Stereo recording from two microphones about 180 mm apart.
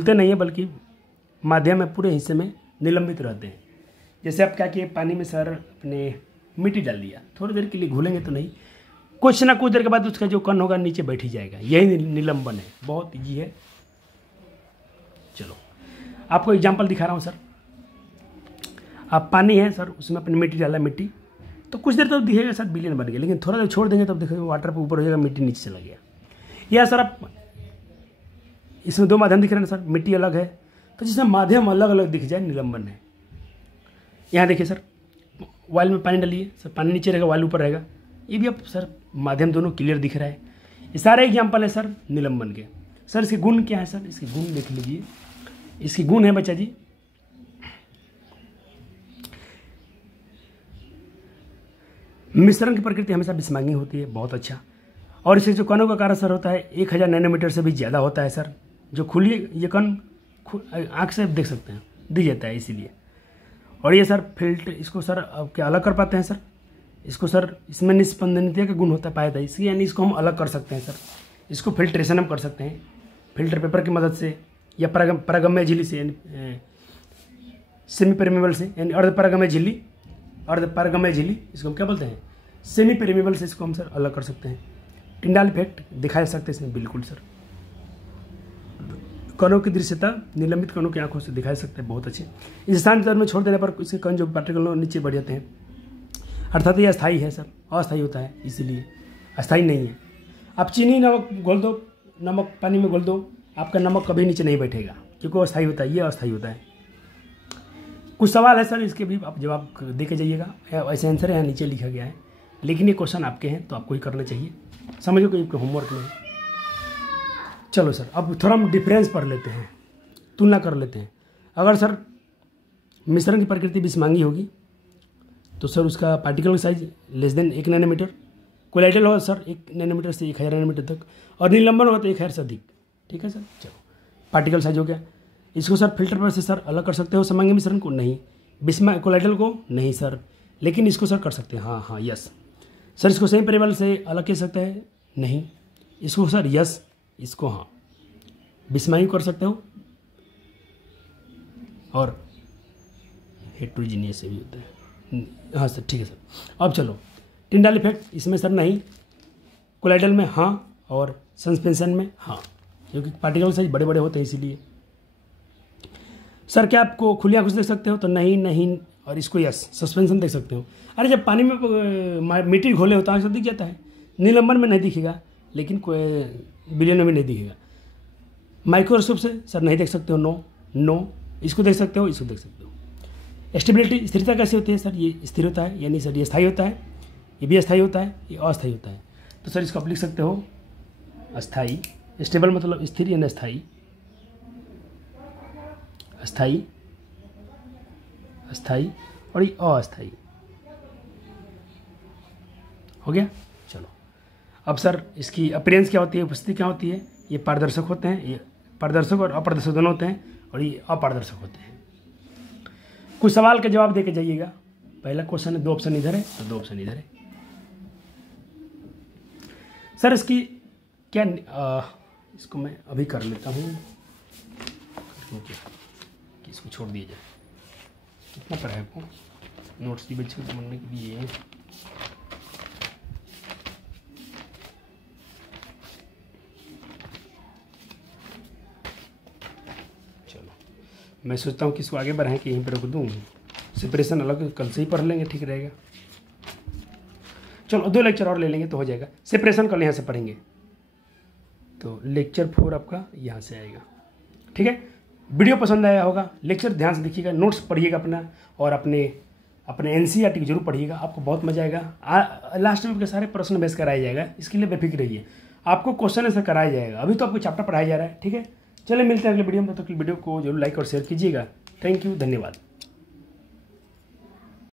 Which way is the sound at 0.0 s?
10° left (ahead or behind).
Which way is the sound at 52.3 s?
15° left (ahead or behind).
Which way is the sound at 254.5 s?
5° left (ahead or behind).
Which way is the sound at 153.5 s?
35° left (ahead or behind).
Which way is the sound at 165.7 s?
30° left (ahead or behind).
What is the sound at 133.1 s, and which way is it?
Speech, 25° left (ahead or behind).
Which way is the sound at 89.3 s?
20° left (ahead or behind).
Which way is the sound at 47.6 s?
10° left (ahead or behind).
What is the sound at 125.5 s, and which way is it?
Speech, 30° left (ahead or behind).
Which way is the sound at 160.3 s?
35° left (ahead or behind).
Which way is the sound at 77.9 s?
5° left (ahead or behind).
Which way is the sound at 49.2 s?
10° left (ahead or behind).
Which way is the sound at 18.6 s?
10° left (ahead or behind).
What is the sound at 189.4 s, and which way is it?
Speech, centre (ahead or behind).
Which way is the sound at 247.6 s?
Centre (ahead or behind).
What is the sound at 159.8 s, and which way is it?
Speech, 35° left (ahead or behind).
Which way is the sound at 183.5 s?
30° left (ahead or behind).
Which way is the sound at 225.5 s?
10° left (ahead or behind).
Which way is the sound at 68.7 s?
10° left (ahead or behind).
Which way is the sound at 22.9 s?
15° left (ahead or behind).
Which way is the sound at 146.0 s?
40° left (ahead or behind).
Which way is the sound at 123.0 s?
25° left (ahead or behind).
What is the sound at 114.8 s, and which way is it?
Speech, 5° right (ahead or behind).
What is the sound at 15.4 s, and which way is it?
A man's voice, 10° left (ahead or behind).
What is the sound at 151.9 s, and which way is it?
Speech, 35° left (ahead or behind).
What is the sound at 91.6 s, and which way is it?
Speech, 10° left (ahead or behind).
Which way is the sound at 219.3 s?
10° left (ahead or behind).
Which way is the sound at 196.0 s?
25° right (ahead or behind).